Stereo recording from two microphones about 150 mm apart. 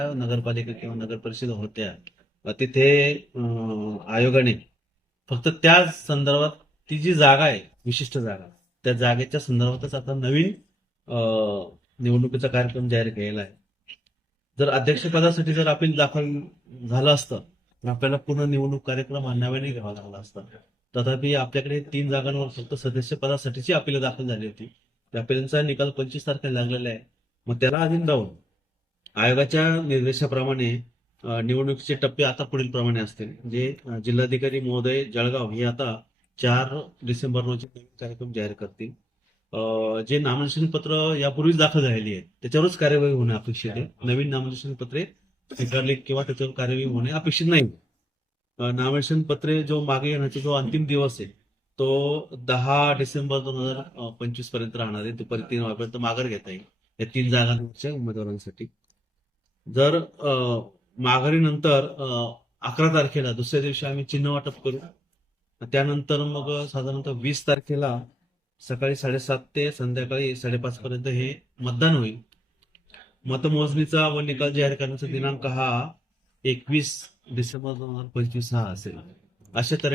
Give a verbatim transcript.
नगरपालिका किंवा नगर परिषद होत्या तिथे आयोगाने फक्त त्या संदर्भात ती जी जागा आहे विशिष्ट जागा त्या जागेच्या संदर्भातच आता नवीन निवडणुकीचा कार्यक्रम जाहीर केलेला आहे. जर अध्यक्षपदासाठी जर अपील दाखल झालं असतं तर आपल्याला पूर्ण निवडणूक कार्यक्रम अन्यायाने घ्यावा लागला असता. तथापि आपल्याकडे तीन जागांवर फक्त सदस्य पदासाठीची अपील दाखल झाली होती. त्या अपीलांचा निकाल पंचवीस तारखेला लागलेला आहे. मग त्याला अधीन राहून आयोगाच्या निर्देशाप्रमाणे निवडणुकीचे टप्पे आता पुढील प्रमाणे असतील. जे जिल्हाधिकारी महोदय जळगाव हे आता चार डिसेंबर रोजी नवीन कार्यक्रम जाहीर करतील. जे नामांकन पत्र यापूर्वीच दाखल झालेली आहे त्याच्यावरच कार्यवाही होणे अपेक्षित आहे. नवीन नामांकन पत्रे स्वीकारली किंवा त्याच्यावर कार्यवाही होणे अपेक्षित नाही. नामांकन पत्रे जो मागे येण्याचा जो अंतिम दिवस आहे तो दहा डिसेंबर दोन हजार पंचवीस पर्यंत राहणार आहे. दुपारी तीन वाजेपर्यंत माघार घेता येईल या तीन जागांवरच्या उमेदवारांसाठी. जर माघारीनंतर अकरा तारखेला दुसऱ्या दिवशी आम्ही चिन्ह वाटप करू. त्यानंतर मग साधारणतः वीस तारखेला सकाळी साडेसात ते संध्याकाळी साडेपाच पर्यंत हे मतदान होईल. मतमोजणीचा व निकाल जाहीर करण्याचा दिनांक हा एकवीस डिसेंबर दोन हजार पंचवीस हा असेल. अशा तऱ्हे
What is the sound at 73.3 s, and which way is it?
Speech, 15° left (ahead or behind).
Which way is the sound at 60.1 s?
10° left (ahead or behind).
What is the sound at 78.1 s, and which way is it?
Speech, 20° left (ahead or behind).